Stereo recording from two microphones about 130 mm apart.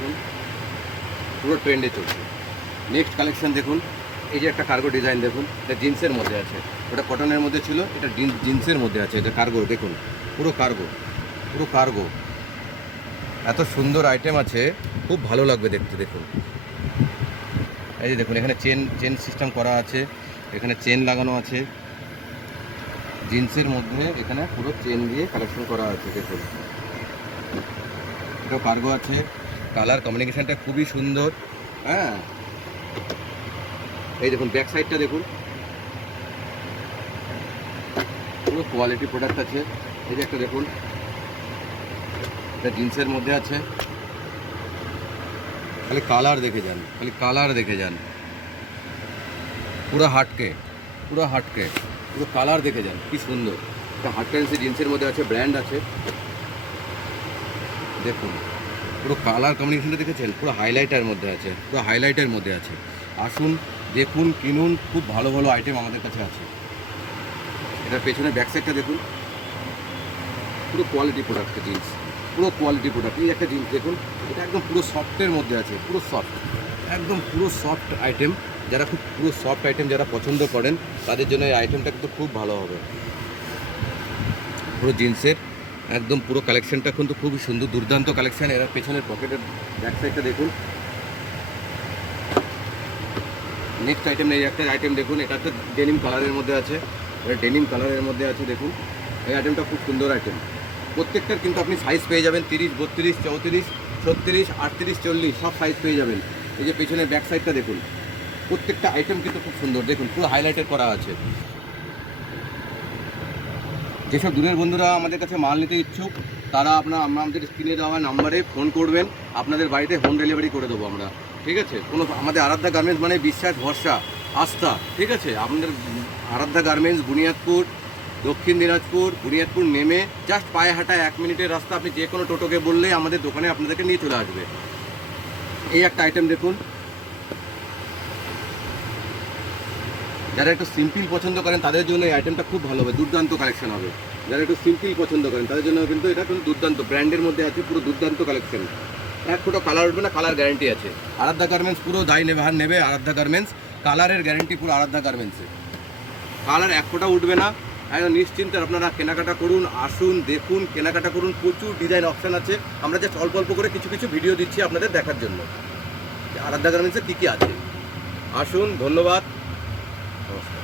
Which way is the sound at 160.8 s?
20° right (ahead or behind).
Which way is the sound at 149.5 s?
10° right (ahead or behind).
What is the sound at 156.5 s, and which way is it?
Speech, 5° right (ahead or behind).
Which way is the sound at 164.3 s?
15° right (ahead or behind).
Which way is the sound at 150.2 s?
Centre (ahead or behind).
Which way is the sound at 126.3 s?
20° right (ahead or behind).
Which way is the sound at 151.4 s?
55° right (ahead or behind).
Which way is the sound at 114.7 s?
70° right (ahead or behind).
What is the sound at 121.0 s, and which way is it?
Speech, 5° right (ahead or behind).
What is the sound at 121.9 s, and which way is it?
Speech, 20° right (ahead or behind).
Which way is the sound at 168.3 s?
15° right (ahead or behind).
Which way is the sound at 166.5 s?
25° right (ahead or behind).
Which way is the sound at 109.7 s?
45° right (ahead or behind).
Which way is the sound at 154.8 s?
70° right (ahead or behind).